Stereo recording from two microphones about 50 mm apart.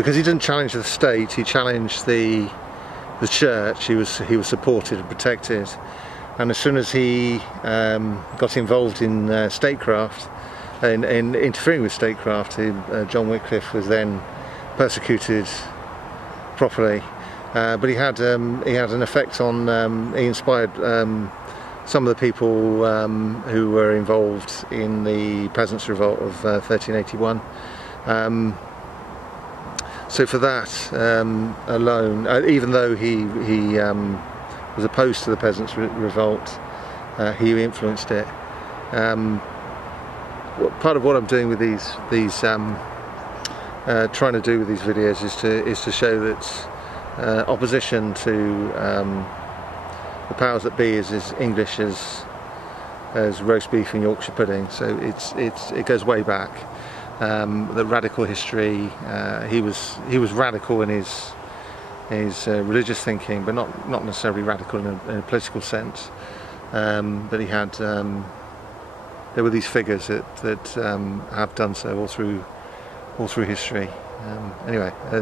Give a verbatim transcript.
Because he didn't challenge the state, he challenged the the church. He was he was supported and protected, and as soon as he um, got involved in uh, statecraft, in, in interfering with statecraft, he, uh, John Wycliffe was then persecuted properly. Uh, but he had um, he had an effect on. Um, he inspired um, some of the people um, who were involved in the Peasants' Revolt of uh, thirteen eighty-one. Um, So for that um, alone, uh, even though he, he um, was opposed to the Peasants' Re Revolt, uh, he influenced it. Um, part of what I'm doing with these, these um, uh, trying to do with these videos is to is to show that uh, opposition to um, the powers that be is as English as as roast beef and Yorkshire pudding. So it's it's it goes way back. Um, the radical history. Uh, he was he was radical in his his uh, religious thinking, but not not necessarily radical in a, in a political sense. Um, but he had um, there were these figures that that um, have done so all through all through history. Um, anyway. Uh,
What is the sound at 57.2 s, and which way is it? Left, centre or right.
Speech, centre.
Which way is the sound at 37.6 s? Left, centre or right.
Centre.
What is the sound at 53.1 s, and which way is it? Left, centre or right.
Speech, centre.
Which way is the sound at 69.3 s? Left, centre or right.
Centre.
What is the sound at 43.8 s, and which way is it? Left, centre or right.
Speech, centre.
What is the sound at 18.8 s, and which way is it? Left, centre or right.
Speech, centre.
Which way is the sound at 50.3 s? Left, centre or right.
Centre.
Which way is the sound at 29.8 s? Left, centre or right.
Centre.